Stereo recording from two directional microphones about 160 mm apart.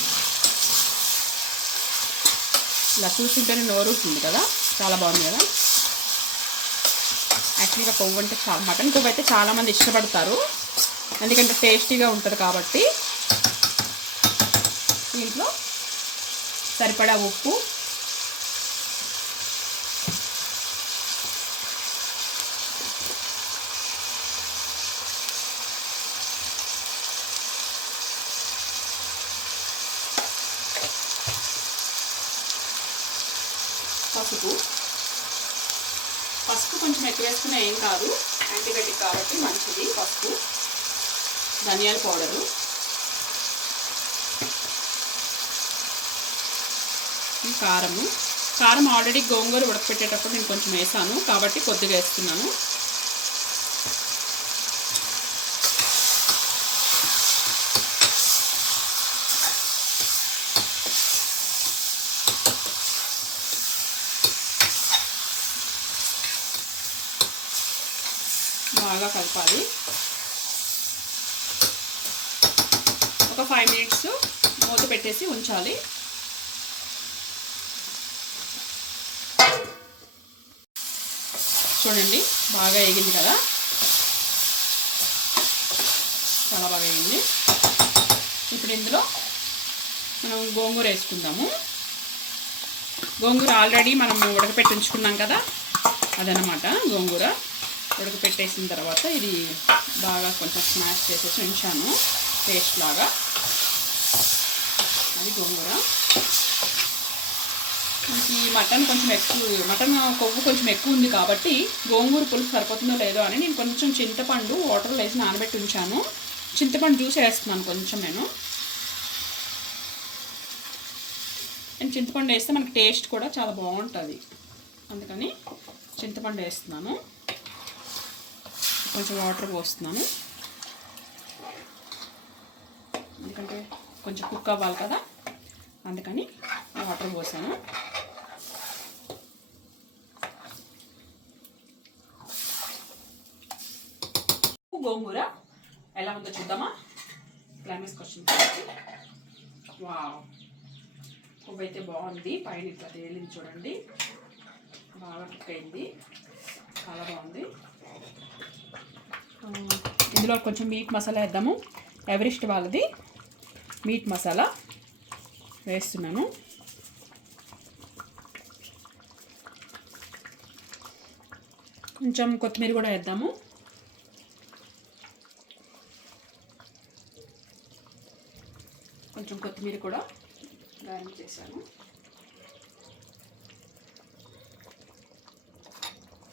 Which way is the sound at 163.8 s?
60° right (ahead or behind).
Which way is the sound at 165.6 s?
50° right (ahead or behind).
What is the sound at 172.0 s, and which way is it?
Speech, 65° right (ahead or behind).